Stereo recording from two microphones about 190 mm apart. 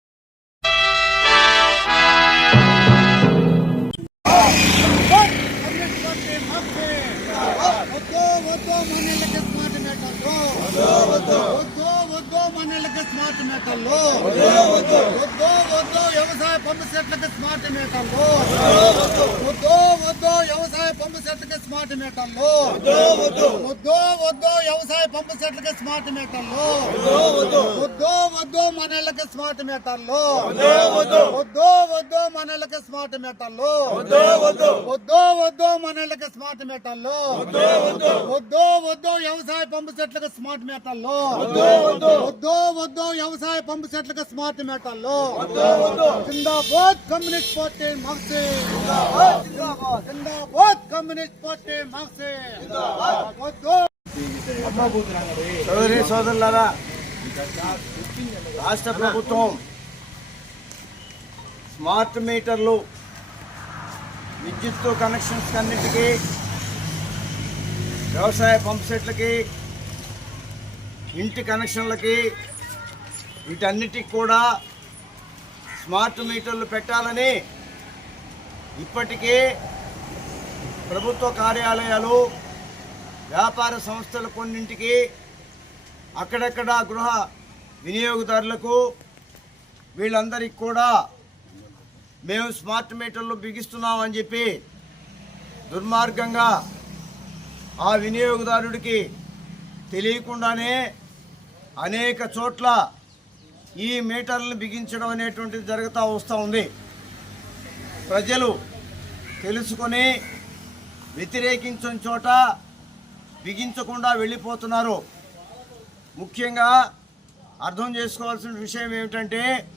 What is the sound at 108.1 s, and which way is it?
Speech, centre (ahead or behind).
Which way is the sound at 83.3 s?
Centre (ahead or behind).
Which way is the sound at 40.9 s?
20° right (ahead or behind).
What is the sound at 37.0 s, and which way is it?
A man's voice, 25° right (ahead or behind).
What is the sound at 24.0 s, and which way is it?
Speech, 50° left (ahead or behind).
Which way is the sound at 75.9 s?
Centre (ahead or behind).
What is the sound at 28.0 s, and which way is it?
A man's voice, 35° left (ahead or behind).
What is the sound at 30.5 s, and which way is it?
Speech, 10° right (ahead or behind).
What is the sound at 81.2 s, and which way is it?
A man's voice, 5° right (ahead or behind).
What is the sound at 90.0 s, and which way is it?
A man's voice, centre (ahead or behind).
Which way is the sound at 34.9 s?
5° right (ahead or behind).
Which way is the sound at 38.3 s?
40° right (ahead or behind).